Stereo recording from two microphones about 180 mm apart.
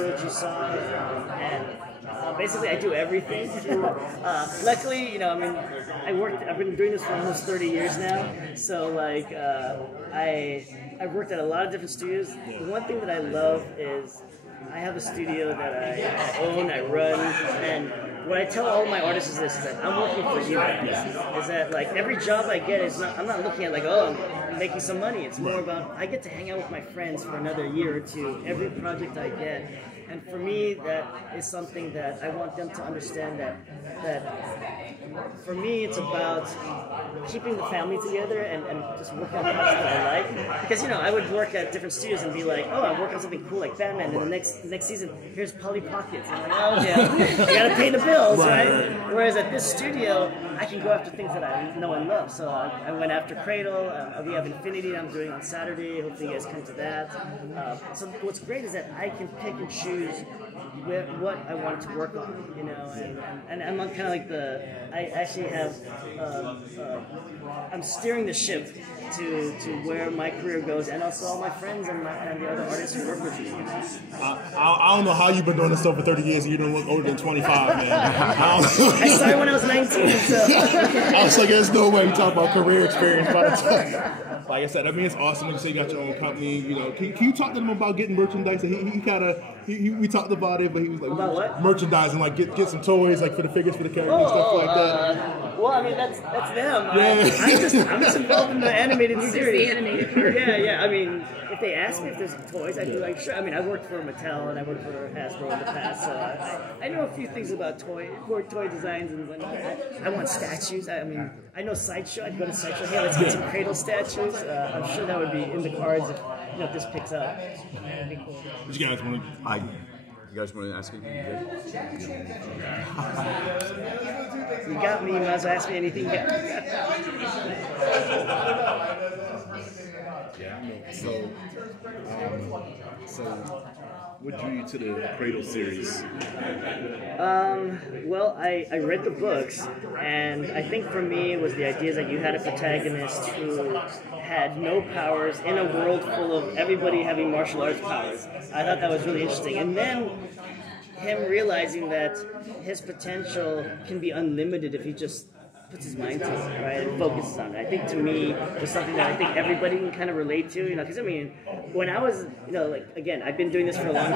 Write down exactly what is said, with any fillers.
that you saw, um, and uh, basically I do everything. uh, luckily, you know, I mean, I worked. I've been doing this for almost thirty years now, so like uh, I I've worked at a lot of different studios. The one thing that I love is I have a studio that I, I own, I run, and what I tell all my artists is this: is that I'm working for you. Is that like every job I get is not? I'm not looking at like, oh, I'm making some money. It's more about I get to hang out with my friends for another year or two. Every project I get, and for me, that is something that I want them to understand that that for me, it's about keeping the family together and, and just working on projects that I like. Because you know, I would work at different studios and be like, oh, I'm working on something cool like Batman, and the next next season, here's Polly Pockets. And I'm like, oh yeah, you gotta pay the bills, right? Whereas at this studio, I can go after things that I know and love. So I, I went after Cradle. Um, we have Infinity I'm doing on Saturday. Hopefully you guys come to that. Uh, so what's great is that I can pick and choose with what I want to work on, you know, and, and, and I'm kind of like the, I actually have, uh, uh, I'm steering the ship to, to where my career goes, and also all my friends and, my, and the other artists who work with me. You know? I, I don't know how you've been doing this stuff for thirty years and you don't look older than twenty-five, man. I, I started when I was nineteen, so. I was like, there's no way we talk about career experience by the time. Like I said, I mean, it's awesome that you got your own company. You know, can, can you talk to them about getting merchandise? He, he kind of, he, he, we talked about it, but he was like, about what? Merchandising, like get get some toys, like for the figures for the characters oh, and stuff like that. Uh, well, I mean, that's that's them. Yeah. I, I'm just I'm just involved in the animated series. The animated part. Yeah, yeah. I mean, if they ask me if there's toys, I'd be like, sure. I mean, I worked for Mattel and I worked for Hasbro in the past, so I, I know a few things about toy, toy designs and whatnot. I, I want statues. I, I mean, I know Sideshow. I'd go to Sideshow. Hey, let's get some Cradle statues. Uh, I'm sure that would be in the cards if, you know, if this picks up. That'd be cool. What you guys want to? I, you guys want to ask anything? You got me. You might as well ask me anything. Yeah. So, um, so what drew you to the Cradle series? Um, well, I, I read the books, and I think for me it was the idea that you had a protagonist who had no powers in a world full of everybody having martial arts powers. I thought that was really interesting. And then him realizing that his potential can be unlimited if he just puts his mind to it, right, and focuses on it. I think to me was something that I think everybody can kind of relate to, you know, because I mean, when I was, you know, like, again, I've been doing this for a long time.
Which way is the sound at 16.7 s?
5° right (ahead or behind).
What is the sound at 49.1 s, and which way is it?
A man's voice, centre (ahead or behind).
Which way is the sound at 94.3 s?
35° right (ahead or behind).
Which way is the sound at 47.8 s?
10° right (ahead or behind).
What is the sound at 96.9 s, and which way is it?
A man's voice, 35° right (ahead or behind).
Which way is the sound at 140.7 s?
5° right (ahead or behind).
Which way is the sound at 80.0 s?
40° right (ahead or behind).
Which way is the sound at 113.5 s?
Centre (ahead or behind).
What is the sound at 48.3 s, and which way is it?
A man's voice, 25° right (ahead or behind).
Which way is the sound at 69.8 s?
5° right (ahead or behind).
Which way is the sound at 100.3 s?
5° right (ahead or behind).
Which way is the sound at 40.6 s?
5° right (ahead or behind).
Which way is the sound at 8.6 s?
5° right (ahead or behind).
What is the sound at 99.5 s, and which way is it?
A woman's voice, 70° right (ahead or behind).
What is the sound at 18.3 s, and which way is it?
Speech, 5° right (ahead or behind).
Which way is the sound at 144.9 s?
5° right (ahead or behind).